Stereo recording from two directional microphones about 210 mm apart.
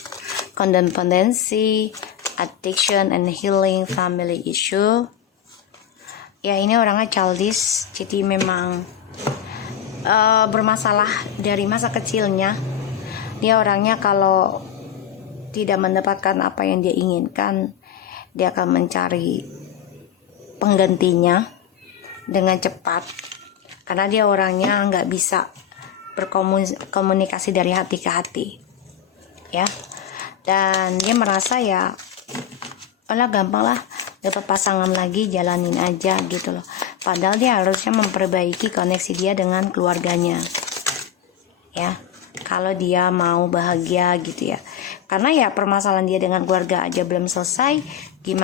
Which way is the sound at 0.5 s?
45° left (ahead or behind).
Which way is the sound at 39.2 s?
35° left (ahead or behind).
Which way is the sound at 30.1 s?
45° left (ahead or behind).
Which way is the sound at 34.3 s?
30° left (ahead or behind).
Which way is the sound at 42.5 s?
40° left (ahead or behind).